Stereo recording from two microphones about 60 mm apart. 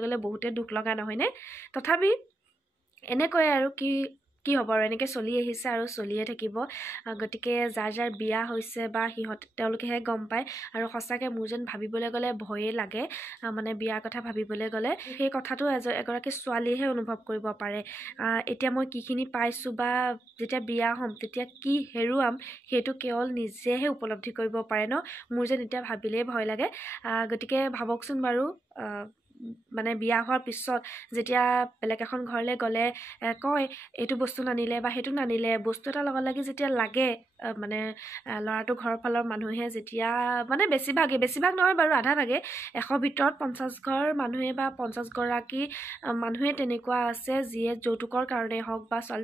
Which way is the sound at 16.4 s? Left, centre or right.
Left.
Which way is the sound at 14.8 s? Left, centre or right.
Left.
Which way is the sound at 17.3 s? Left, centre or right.
Left.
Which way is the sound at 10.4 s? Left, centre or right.
Left.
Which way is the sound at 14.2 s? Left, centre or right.
Left.